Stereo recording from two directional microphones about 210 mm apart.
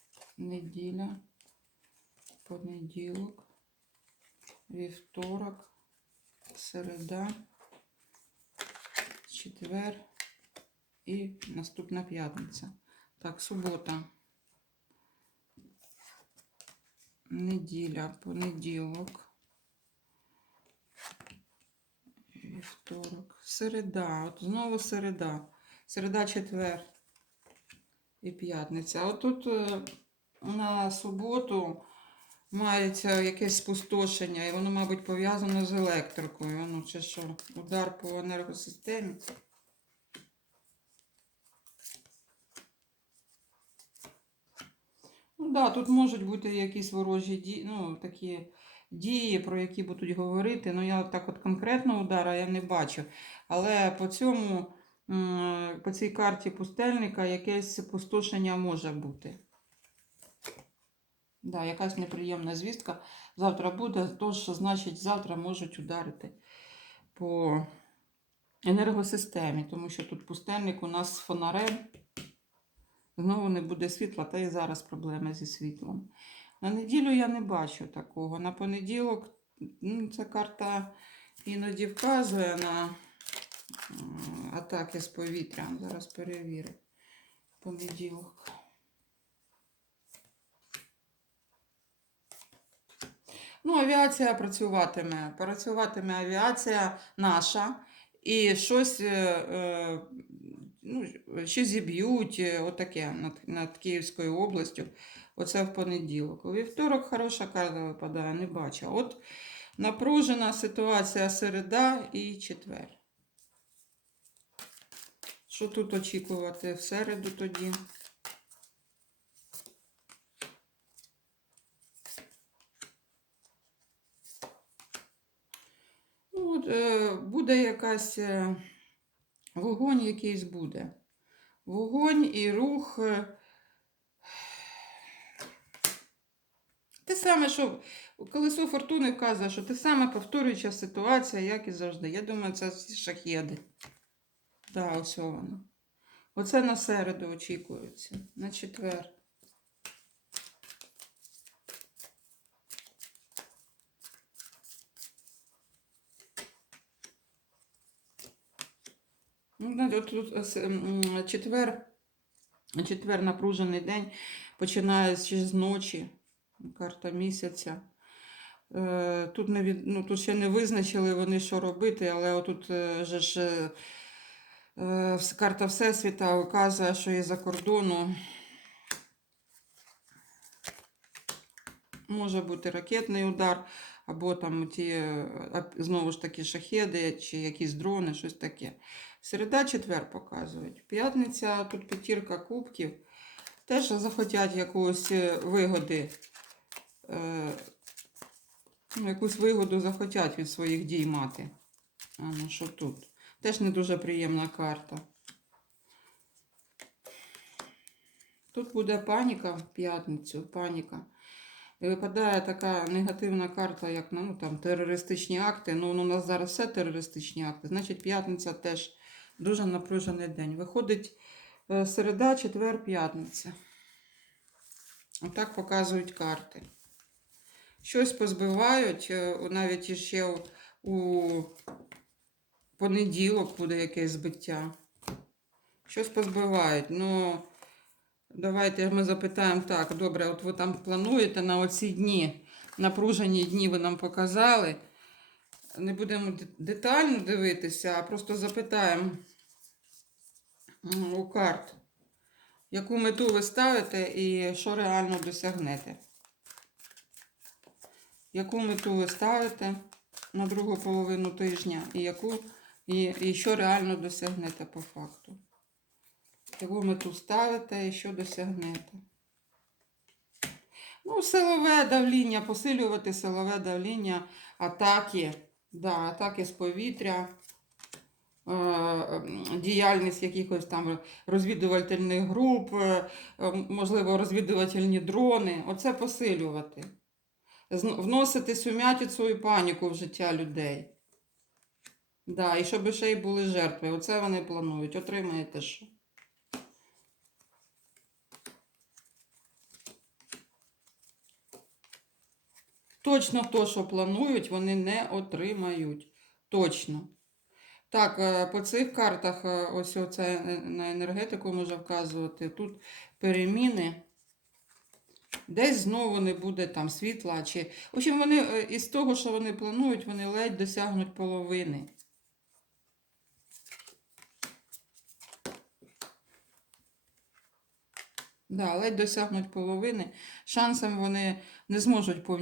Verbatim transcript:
неділя, понеділок, вівторок, середа, четвер і наступна п'ятниця. Так, субота, неділя, понеділок, вівторок, середа, от знову середа, середа, четвер і п'ятниця. Отут на суботу мається якесь спустошення, і воно, мабуть, пов'язано з електрикою. Ну, це що, удар по енергосистемі. Ну, да, тут можуть бути якісь ворожі дії, ну, такі дії, про які будуть говорити. Ну, я так от конкретно удара я не бачу. Але по цьому, по цій карті пустельника якесь спустошення може бути. Да, якась неприємна звістка завтра буде, то що значить завтра можуть ударити по енергосистемі, тому що тут пустельник у нас з фонарем, знову не буде світла, та і зараз проблеми зі світлом. На неділю я не бачу такого, на понеділок, ну, ця карта іноді вказує на атаки з повітря, зараз перевірю, понеділок. Ну, авіація працюватиме, працюватиме авіація наша, і щось, е, ну, щось зіб'ють, отаке, над, над Київською областю, оце в понеділок. У вівторок хороша карта випадає, не бачу. От напружена ситуація середа і четвер. Що тут очікувати в середу тоді? Буде якась вогонь якийсь буде. Вогонь і рух. Те саме, що колесо фортуни вказує, що те саме повторююча ситуація, як і завжди. Я думаю, це всі шахеди. Так, ось воно. Оце на середу очікується. На четвер. От тут четвер, четвер напружений день, починаючи з ночі, карта місяця. Тут, не від, ну, тут ще не визначили вони, що робити, але отут же ж карта Всесвіта вказує, що із-за кордону Може бути ракетний удар, або там ті, знову ж таки, шахеди, чи якісь дрони, щось таке. Середа, четвер показують. П'ятниця, тут п'ятірка кубків. Теж захотять якоїсь вигоди, е, якусь вигоду захотять від своїх дій мати. А ну що тут? Теж не дуже приємна карта. Тут буде паніка в п'ятницю, паніка. І випадає така негативна карта, як ну, там, терористичні акти. Ну, у нас зараз все терористичні акти. Значить, п'ятниця теж дуже напружений день. Виходить середа, четвер, п'ятниця. Отак показують карти. Щось позбивають, навіть іще у понеділок буде якесь збиття. Щось позбивають. Ну, давайте ми запитаємо так, добре, от ви там плануєте на оці дні, напружені дні ви нам показали. Не будемо детально дивитися, а просто запитаємо у карт, яку мету ви ставите і що реально досягнете. Яку мету ви ставите на другу половину тижня і, яку, і, і що реально досягнете по факту. Яку мету ставите і що досягнете. Ну, силове давління, посилювати силове давління, атаки, да, атаки з повітря, е, діяльність якихось там розвідувальних груп, е, можливо, розвідувальні дрони. Оце посилювати. Вносити сум'ятицю і паніку в життя людей. Да, і щоб ще й були жертви. Оце вони планують. Отримаєте що? Точно то, що планують, вони не отримають. Точно. Так, по цих картах, ось оце на енергетику може вказувати, тут переміни. Десь знову не буде там світла. Чи... В общем, вони із того, що вони планують, вони ледь досягнуть половини. Да, ледь досягнуть половини. Шансом вони не зможуть повністю.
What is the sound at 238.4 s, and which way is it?
Speech, 45° right (ahead or behind).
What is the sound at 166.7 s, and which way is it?
Speech, 35° right (ahead or behind).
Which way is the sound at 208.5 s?
35° right (ahead or behind).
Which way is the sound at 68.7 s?
30° right (ahead or behind).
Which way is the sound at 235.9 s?
40° right (ahead or behind).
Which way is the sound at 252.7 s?
45° right (ahead or behind).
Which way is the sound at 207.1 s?
35° right (ahead or behind).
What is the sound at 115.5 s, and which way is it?
Speech, 45° right (ahead or behind).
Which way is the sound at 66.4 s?
40° right (ahead or behind).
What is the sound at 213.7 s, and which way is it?
Speech, 35° right (ahead or behind).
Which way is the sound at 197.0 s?
40° right (ahead or behind).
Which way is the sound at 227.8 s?
45° right (ahead or behind).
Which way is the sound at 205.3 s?
5° left (ahead or behind).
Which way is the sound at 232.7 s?
45° right (ahead or behind).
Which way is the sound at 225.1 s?
45° right (ahead or behind).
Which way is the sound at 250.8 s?
45° right (ahead or behind).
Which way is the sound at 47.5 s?
30° right (ahead or behind).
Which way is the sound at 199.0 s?
40° right (ahead or behind).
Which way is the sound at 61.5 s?
35° right (ahead or behind).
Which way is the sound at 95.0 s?
40° right (ahead or behind).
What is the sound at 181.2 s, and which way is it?
Finger snapping, 5° left (ahead or behind).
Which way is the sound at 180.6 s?
5° right (ahead or behind).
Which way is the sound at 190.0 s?
40° right (ahead or behind).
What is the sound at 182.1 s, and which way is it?
Speech, 35° right (ahead or behind).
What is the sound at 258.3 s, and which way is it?
Speech, 40° right (ahead or behind).